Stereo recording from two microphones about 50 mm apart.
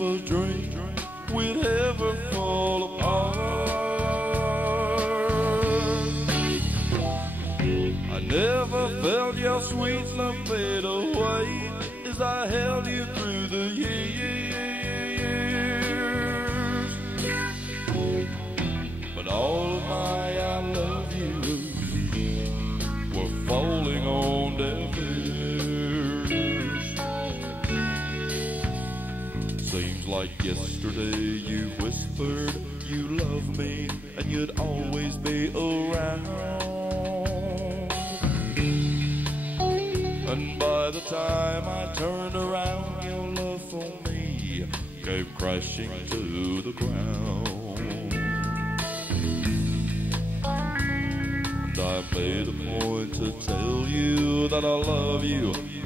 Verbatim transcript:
a dream we'd ever fall apart. I never felt your sweet love fade away as I held you through the years. But all of my I love yous were falling on deaf ears. Seems like yesterday you whispered you love me and you'd always be around. And by the time I turned around, your love for me came crashing to the ground. And I made a point to tell you that I love you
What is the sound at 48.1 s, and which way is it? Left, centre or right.
Music, right.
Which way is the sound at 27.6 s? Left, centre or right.
Right.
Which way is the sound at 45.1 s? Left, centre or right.
Right.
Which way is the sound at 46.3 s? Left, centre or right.
Right.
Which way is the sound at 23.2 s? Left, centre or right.
Right.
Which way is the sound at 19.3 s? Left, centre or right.
Right.